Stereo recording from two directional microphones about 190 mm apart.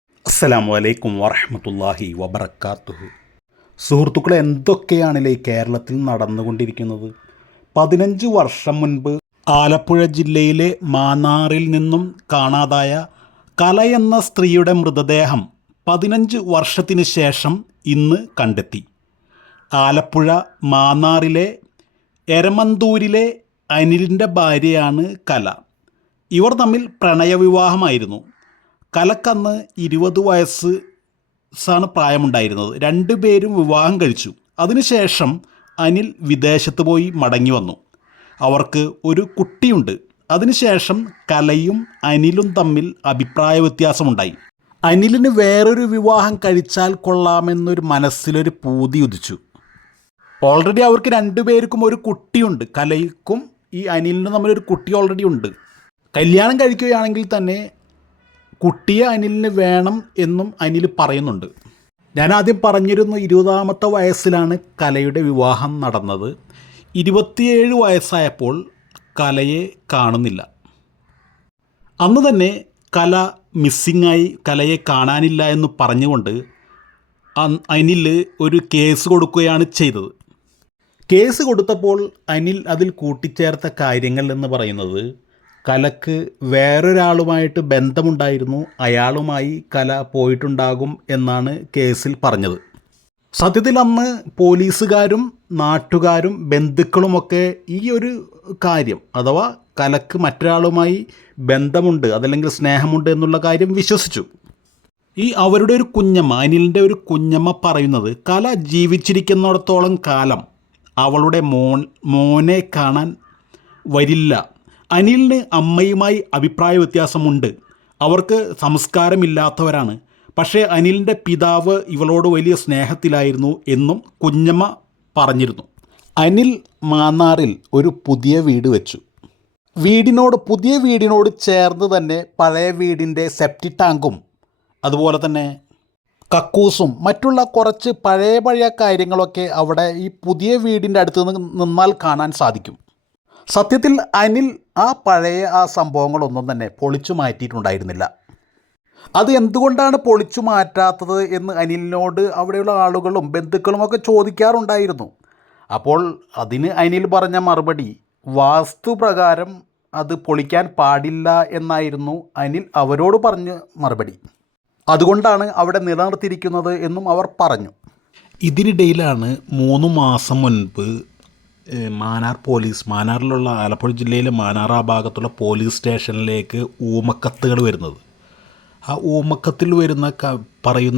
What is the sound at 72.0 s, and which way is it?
Speech, 35° left (ahead or behind).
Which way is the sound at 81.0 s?
25° left (ahead or behind).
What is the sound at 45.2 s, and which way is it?
Speech, 20° left (ahead or behind).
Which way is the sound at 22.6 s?
40° left (ahead or behind).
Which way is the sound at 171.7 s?
20° left (ahead or behind).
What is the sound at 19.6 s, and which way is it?
Speech, 35° left (ahead or behind).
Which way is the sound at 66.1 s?
35° left (ahead or behind).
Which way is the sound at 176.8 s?
15° left (ahead or behind).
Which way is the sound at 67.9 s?
40° left (ahead or behind).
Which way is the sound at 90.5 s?
20° left (ahead or behind).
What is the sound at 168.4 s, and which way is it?
Speech, 35° left (ahead or behind).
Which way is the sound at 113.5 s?
40° left (ahead or behind).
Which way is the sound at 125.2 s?
25° left (ahead or behind).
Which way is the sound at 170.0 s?
40° left (ahead or behind).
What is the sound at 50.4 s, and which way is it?
Speech, 25° left (ahead or behind).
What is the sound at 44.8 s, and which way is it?
A woman's voice, 25° left (ahead or behind).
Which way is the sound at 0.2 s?
15° left (ahead or behind).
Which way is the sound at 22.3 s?
40° left (ahead or behind).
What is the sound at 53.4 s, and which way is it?
A man's voice, 10° left (ahead or behind).